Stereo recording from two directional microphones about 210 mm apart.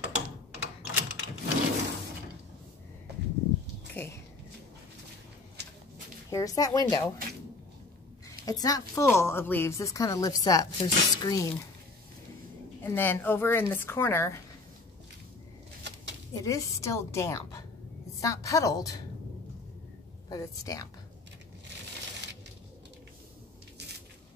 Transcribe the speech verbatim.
Okay. Here's that window. It's not full of leaves. This kind of lifts up. There's a screen. And then over in this corner, it is still damp. It's not puddled, but it's damp.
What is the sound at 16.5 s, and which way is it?
A woman's voice, 15° left (ahead or behind).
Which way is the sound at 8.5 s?
15° left (ahead or behind).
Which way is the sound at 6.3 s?
15° left (ahead or behind).